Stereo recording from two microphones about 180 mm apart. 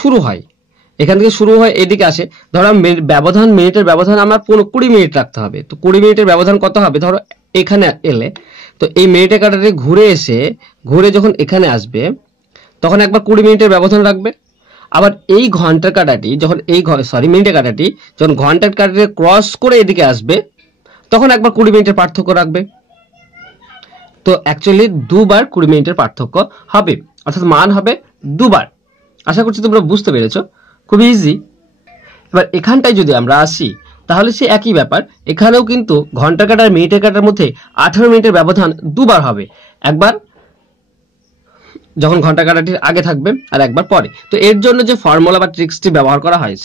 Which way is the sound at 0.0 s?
35° right (ahead or behind).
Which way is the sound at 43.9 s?
40° right (ahead or behind).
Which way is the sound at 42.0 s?
35° right (ahead or behind).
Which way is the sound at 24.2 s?
35° right (ahead or behind).